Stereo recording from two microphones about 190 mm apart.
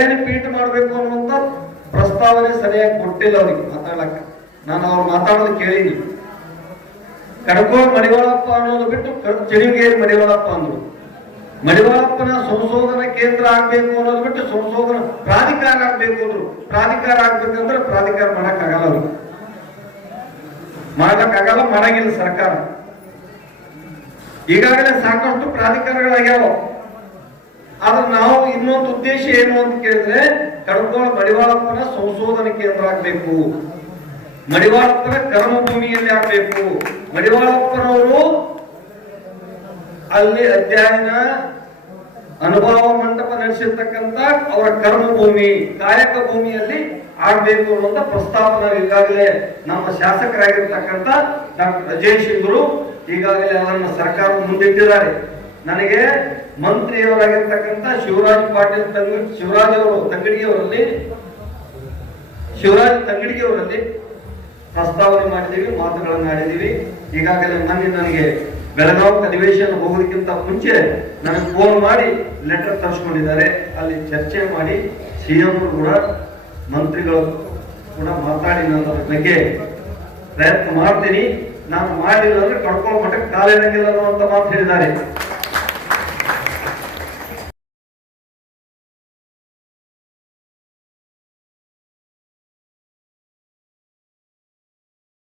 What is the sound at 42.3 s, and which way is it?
A man's voice, 65° left (ahead or behind).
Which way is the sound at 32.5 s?
70° left (ahead or behind).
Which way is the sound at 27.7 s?
65° left (ahead or behind).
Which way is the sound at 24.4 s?
65° left (ahead or behind).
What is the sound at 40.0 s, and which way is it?
A man's voice, 65° left (ahead or behind).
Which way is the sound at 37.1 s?
65° left (ahead or behind).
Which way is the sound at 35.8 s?
65° left (ahead or behind).